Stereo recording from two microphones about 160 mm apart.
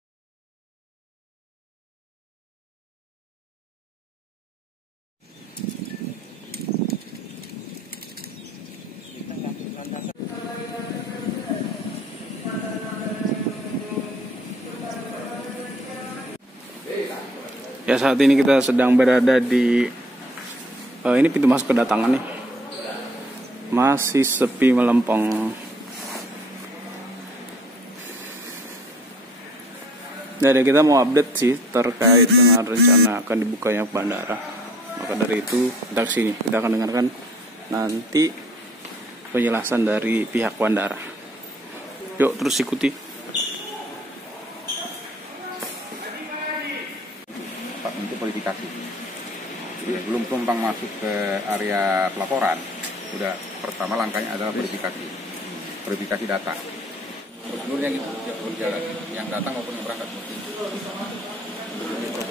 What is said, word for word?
Ya, saat ini kita sedang berada di uh, ini pintu masuk kedatangan nih. Masih sepi melempeng. Jadi kita mau update sih terkait dengan rencana akan dibukanya bandara. Maka dari itu kita kesini, kita akan dengarkan nanti penjelasan dari pihak bandara. Yuk terus ikuti. Untuk kualifikasi, jadi belum penumpang masuk ke area pelaporan, sudah pertama langkahnya adalah verifikasi, verifikasi data. Prosedurnya gitu, ya berjalan, yang datang maupun yang berangkat.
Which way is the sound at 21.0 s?
10° right (ahead or behind).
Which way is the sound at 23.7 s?
15° right (ahead or behind).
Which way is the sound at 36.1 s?
15° right (ahead or behind).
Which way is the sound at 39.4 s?
10° right (ahead or behind).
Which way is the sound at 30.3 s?
15° right (ahead or behind).